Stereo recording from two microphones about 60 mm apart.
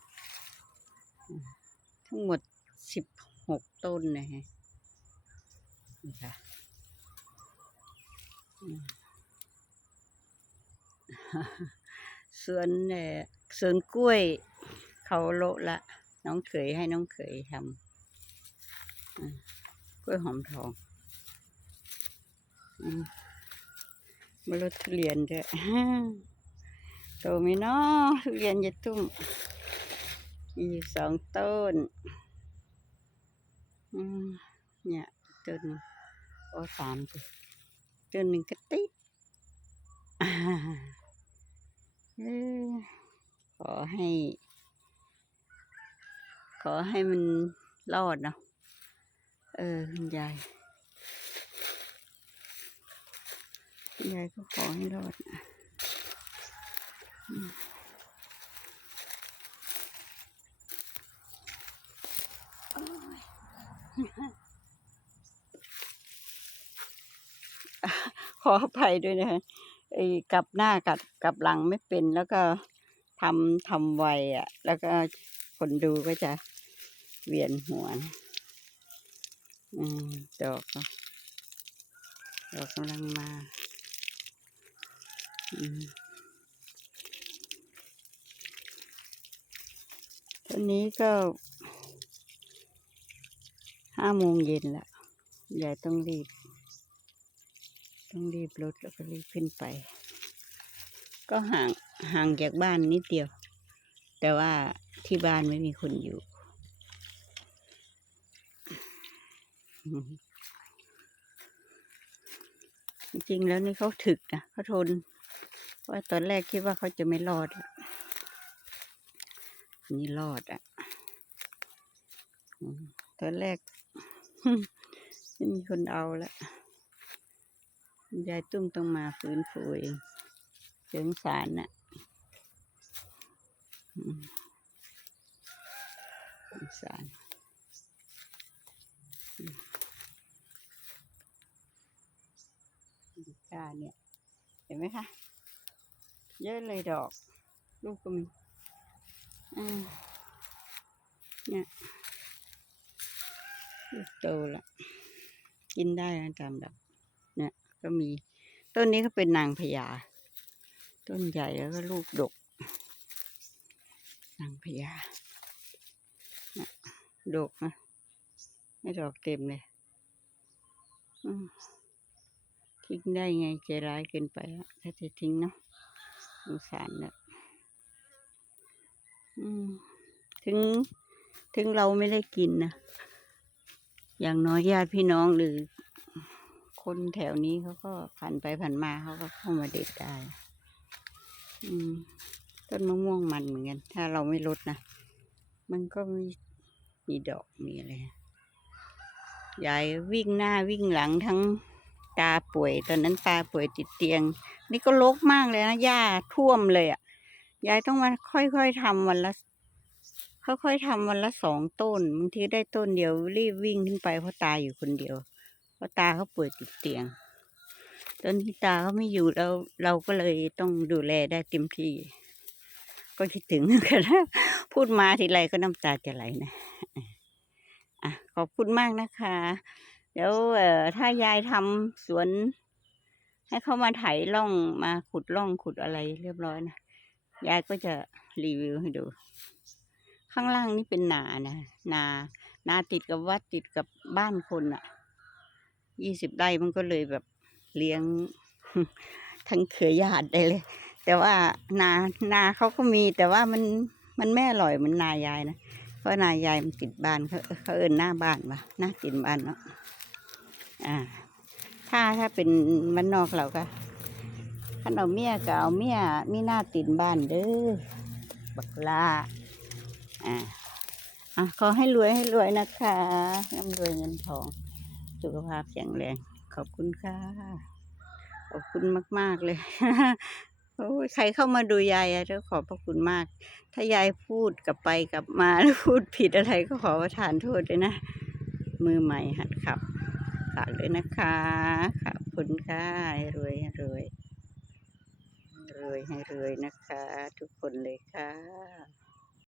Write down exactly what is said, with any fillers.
ทั้งหมดสิบหกต้นนะฮะนี่ค่ะสวนเนี่ยสวนกล้วยเขาโละละน้องเขยให้น้องเขยทำกล้วยหอมทองมะลุทุเรียนด้วยโตไหมเนาะทุเรียนยายตุ้มมีสองต้นเนี่ยต้นโอ้สามต้นหนึ่งก็ติดขอให้ขอให้มันรอดเนาะเออคุณยายคุณยายก็ขอให้รอดขออภัยด้วยนะไอ้กลับหน้ากับกลับหลังไม่เป็นแล้วก็ทำทำไวอ่ะแล้วก็คนดูก็จะเวียนหัวอืมดอกดอกกำลังมาอืมตอนนี้ก็ห้าโมงเย็นละยายต้องรีบต้องรีบรถแล้วก็รีบขึ้นไปก็ห่างห่างจากบ้านนิดเดียวแต่ว่าที่บ้านไม่มีคนอยู่จริงๆแล้วนี่เขาถึกนะเขาทนว่าตอนแรกคิดว่าเขาจะไม่รอดนี่รอดอ่ะตอนแรกไม่มีคนเอาแล้วยายตุ้มต้องมาฟื้นฟูเองสงสารน่ะสงสารกาเนี่ยเห็นไหมคะเยอะเลยดอกลูกก็มีเนี่ยลูกโตละกินได้ตามแบบเนี่ยก็มีต้นนี้ก็เป็นนางพญาต้นใหญ่แล้วก็ลูกดกนางพญาดกนะไม่ดอกเต็มเลยทิ้งได้ไงใจร้ายเกินไปถ้าจะทิ้งเนาะสงสารเนี่ยถึงถึงเราไม่ได้กินนะอย่างน้อยญาติพี่น้องหรือคนแถวนี้เขาก็ผ่านไปผ่านมาเขาก็เข้ามาเด็ดได้ต้นมะม่วงมันเหมือนกันถ้าเราไม่ลดนะมันก็ไม่มีดอกมีอะไรยายวิ่งหน้าวิ่งหลังทั้งตาป่วยตอนนั้นตาป่วยติดเตียงนี่ก็รกมากเลยนะหญ้าท่วมเลยอ่ะยายต้องมาค่อยๆทำวันละค่อยๆทำวันละสองต้นบางทีได้ต้นเดียวรีบวิ่งขึ้นไปเพราะตาอยู่คนเดียวเพราะตาเขาป่วยติดเตียงตอนที่ตาเขาไม่อยู่เราเราก็เลยต้องดูแลได้เต็มที่ก็คิดถึงกันนะพูดมาทีไรก็น้ำตาจะไหลนะอ่ะขอบคุณมากนะคะเดี๋ยวเอ่อถ้ายายทำสวนให้เขามาไถร่องมาขุดร่องขุดอะไรเรียบร้อยนะยายก็จะรีวิวให้ดูข้างล่างนี่เป็นนานะนานาติดกับวัดติดกับบ้านคนอ่ะยี่สิบไร่มันก็เลยแบบเลี้ยงทั้งเครือญาติได้เลยแต่ว่านานาเขาก็มีแต่ว่ามันมันไม่อร่อยเหมือนนายายนะเพราะนายายมันติดบ้านเขาเขาเอิ้นหน้าบ้านวะหน้าติดบ้านเนาะอ่าถ้าถ้าเป็นบ้านนอกเราก็ขันเอาเมียก็เอาเมียมีหน้าติดบ้านเด้อบักลาอ่าอ่ะขอให้รวยให้รวยนะคะร่ำรวยเงินทองสุขภาพแข็งแรงขอบคุณค่ะขอบคุณมากๆเลยโอ้ยใครเข้ามาดูยายก็ขอบพระคุณมากถ้ายายพูดกลับไปกลับมาแล้วพูดผิดอะไรก็ขอประทานโทษด้วยนะมือใหม่หัดขับฝากเลยนะคะขอบคุณค่ะให้รวยให้รวยรวยให้รวยนะคะทุกคนเลยค่ะ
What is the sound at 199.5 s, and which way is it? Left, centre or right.
Speech, centre.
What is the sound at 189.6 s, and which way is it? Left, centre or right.
Speech, right.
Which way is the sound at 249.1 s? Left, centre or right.
Right.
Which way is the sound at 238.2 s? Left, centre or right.
Left.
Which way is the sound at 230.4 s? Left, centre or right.
Left.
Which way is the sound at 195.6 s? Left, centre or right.
Right.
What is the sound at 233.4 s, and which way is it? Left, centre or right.
Speech, left.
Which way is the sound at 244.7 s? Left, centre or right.
Left.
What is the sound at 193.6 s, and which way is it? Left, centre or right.
Speech, right.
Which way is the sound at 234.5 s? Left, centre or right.
Centre.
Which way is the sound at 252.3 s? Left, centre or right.
Right.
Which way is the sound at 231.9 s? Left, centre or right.
Left.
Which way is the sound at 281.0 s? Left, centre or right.
Centre.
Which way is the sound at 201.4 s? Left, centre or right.
Right.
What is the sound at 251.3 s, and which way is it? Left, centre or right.
Speech, right.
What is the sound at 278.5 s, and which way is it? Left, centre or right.
Speech, right.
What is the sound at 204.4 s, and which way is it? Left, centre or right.
Speech, right.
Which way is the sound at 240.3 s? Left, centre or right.
Left.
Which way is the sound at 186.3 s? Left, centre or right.
Right.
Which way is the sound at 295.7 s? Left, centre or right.
Right.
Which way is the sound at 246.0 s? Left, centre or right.
Centre.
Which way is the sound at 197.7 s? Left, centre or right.
Centre.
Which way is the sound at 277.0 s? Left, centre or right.
Right.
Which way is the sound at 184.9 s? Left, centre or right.
Right.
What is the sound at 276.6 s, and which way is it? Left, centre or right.
Speech, right.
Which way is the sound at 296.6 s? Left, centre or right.
Right.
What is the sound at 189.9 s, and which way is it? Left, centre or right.
Speech, right.